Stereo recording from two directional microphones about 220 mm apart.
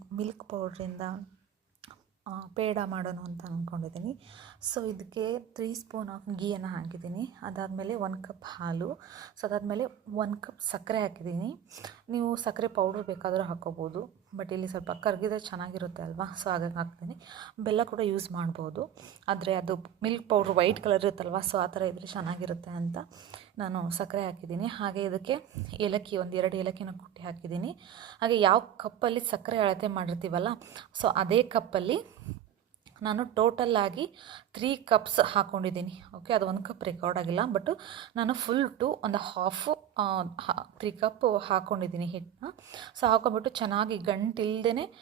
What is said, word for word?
Milk ಪೌಡ್ರಿಂದ peda ಮಾಡೋಣ ಅಂತ ಅಂದ್ಕೊಂಡಿದ್ದೀನಿ. ಸೊ ಇದಕ್ಕೆ ತ್ರೀ ಸ್ಪೂನ್ ಆಫ್ ಗೀಯನ್ನು ಹಾಕಿದ್ದೀನಿ. ಅದಾದಮೇಲೆ ಒಂದು ಕಪ್ ಹಾಲು, ಸೊ ಅದಾದಮೇಲೆ ಒಂದು ಕಪ್ ಸಕ್ಕರೆ ಹಾಕಿದ್ದೀನಿ. ನೀವು ಸಕ್ಕರೆ ಪೌಡ್ರ್ ಬೇಕಾದರೂ ಹಾಕ್ಕೋಬೋದು, ಬಟ್ ಇಲ್ಲಿ ಸ್ವಲ್ಪ ಕರಗಿದ್ರೆ ಚೆನ್ನಾಗಿರುತ್ತೆ ಅಲ್ವಾ, ಸೊ ಹಾಗಾಗಿ ಹಾಕ್ತೀನಿ. ಬೆಲ್ಲ ಕೂಡ ಯೂಸ್ ಮಾಡ್ಬೋದು, ಆದರೆ ಅದು ಮಿಲ್ಕ್ ಪೌಡ್ರ್ ವೈಟ್ ಕಲರ್ ಇರುತ್ತಲ್ವ, ಸೊ ಆ ಥರ ಇದ್ದರೆ ಚೆನ್ನಾಗಿರುತ್ತೆ ಅಂತ ನಾನು ಸಕ್ಕರೆ ಹಾಕಿದ್ದೀನಿ. ಹಾಗೆ ಇದಕ್ಕೆ ಏಲಕ್ಕಿ ಒಂದು ಎರಡು ಏಲಕ್ಕಿನ ಕುಟ್ಟಿ ಹಾಕಿದ್ದೀನಿ. ಹಾಗೆ ಯಾವ ಕಪ್ಪಲ್ಲಿ ಸಕ್ಕರೆ ಅಳತೆ ಮಾಡಿರ್ತೀವಲ್ಲ, ಸೊ ಅದೇ ಕಪ್ಪಲ್ಲಿ ನಾನು ಟೋಟಲ್ಲಾಗಿ ತ್ರೀ ಕಪ್ಸ್ ಹಾಕ್ಕೊಂಡಿದ್ದೀನಿ. ಓಕೆ, ಅದು ಒಂದು ಕಪ್ ರೆಕಾರ್ಡ್ ಆಗಿಲ್ಲ, ಬಟ್ ನಾನು ಫುಲ್ ಟು ಒಂದು ಹಾಫು ತ್ರೀ ಕಪ್ ಹಾಕ್ಕೊಂಡಿದ್ದೀನಿ ಹಿಟ್ಟನ್ನ. ಸೊ ಹಾಕ್ಕೊಂಬಿಟ್ಟು ಚೆನ್ನಾಗಿ ಗಂಟಿಲ್ದೇ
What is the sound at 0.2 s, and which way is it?
Speech, 25° right (ahead or behind).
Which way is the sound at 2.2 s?
25° right (ahead or behind).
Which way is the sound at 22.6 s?
25° right (ahead or behind).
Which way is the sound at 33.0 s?
20° right (ahead or behind).